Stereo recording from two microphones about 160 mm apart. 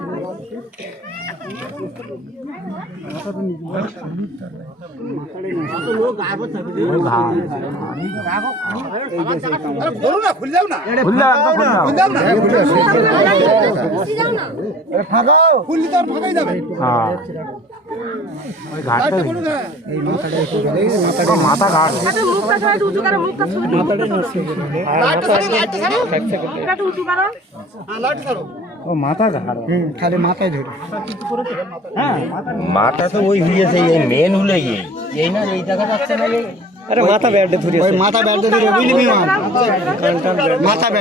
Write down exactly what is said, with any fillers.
মাথা ঘাট মাথা ঘাট খালি মাথায় ধরে মাথা তো ওই হয়েছে মেন হলে এই না এই দেখা যাচ্ছে না। আরে মাথা ব্যাটে ধরে মাথা ব্যাটে ধরে বুঝলি মাথা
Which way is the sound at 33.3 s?
35° left (ahead or behind).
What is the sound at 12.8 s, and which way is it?
Speech, 25° right (ahead or behind).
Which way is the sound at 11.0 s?
15° left (ahead or behind).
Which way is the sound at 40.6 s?
90° right.